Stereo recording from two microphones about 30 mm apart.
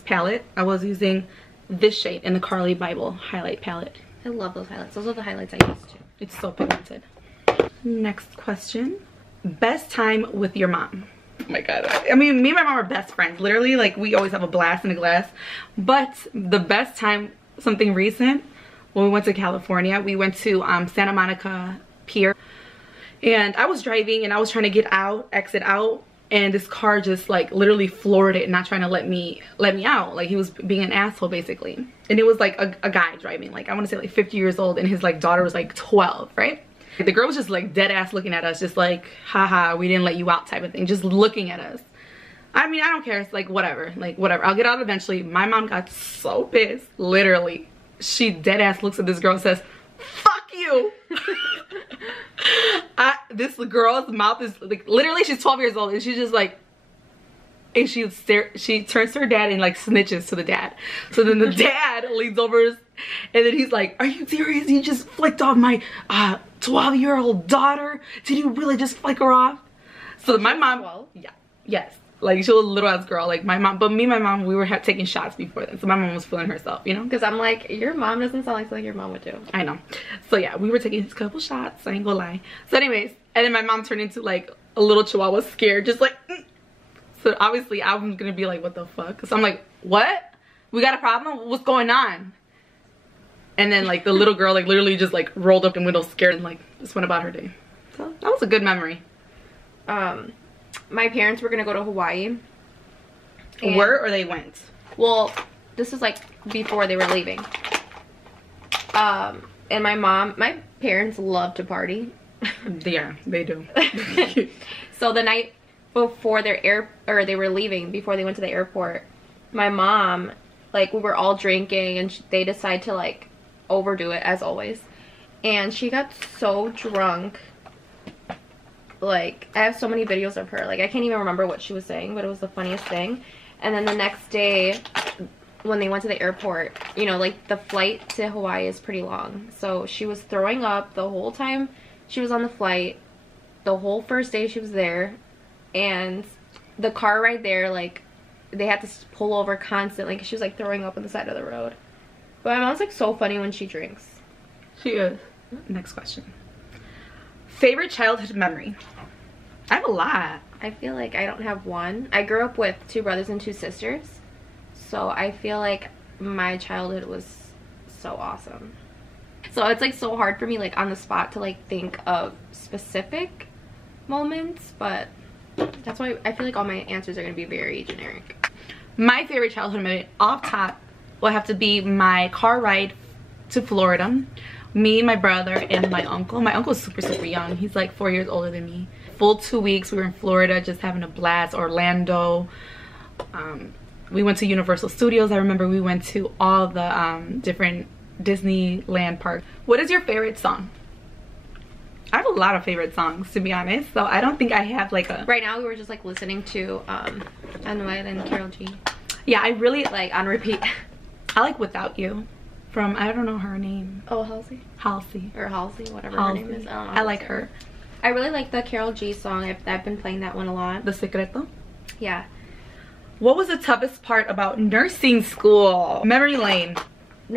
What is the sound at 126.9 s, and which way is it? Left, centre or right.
Speech, centre.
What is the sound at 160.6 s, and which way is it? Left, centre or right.
A woman's voice, left.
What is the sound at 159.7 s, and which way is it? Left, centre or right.
Speech, centre.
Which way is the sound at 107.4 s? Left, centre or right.
Centre.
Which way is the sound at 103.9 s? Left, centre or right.
Centre.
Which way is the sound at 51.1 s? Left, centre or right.
Centre.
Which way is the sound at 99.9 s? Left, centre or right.
Centre.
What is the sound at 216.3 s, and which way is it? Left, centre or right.
A woman's voice, centre.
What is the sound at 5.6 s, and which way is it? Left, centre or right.
Speech, centre.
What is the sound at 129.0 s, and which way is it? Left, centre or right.
Speech, left.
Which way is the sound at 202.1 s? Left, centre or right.
Centre.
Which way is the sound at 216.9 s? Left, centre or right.
Centre.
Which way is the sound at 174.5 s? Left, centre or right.
Left.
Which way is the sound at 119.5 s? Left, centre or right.
Centre.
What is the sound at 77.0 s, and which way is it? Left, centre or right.
A woman's voice, centre.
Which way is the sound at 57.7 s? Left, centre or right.
Centre.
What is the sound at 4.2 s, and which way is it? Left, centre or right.
Speech, centre.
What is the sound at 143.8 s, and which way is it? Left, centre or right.
A woman's voice, centre.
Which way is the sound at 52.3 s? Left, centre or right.
Centre.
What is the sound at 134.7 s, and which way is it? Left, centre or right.
Speech, centre.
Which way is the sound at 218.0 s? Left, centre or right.
Left.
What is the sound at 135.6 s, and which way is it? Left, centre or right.
Speech, centre.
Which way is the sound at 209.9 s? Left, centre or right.
Centre.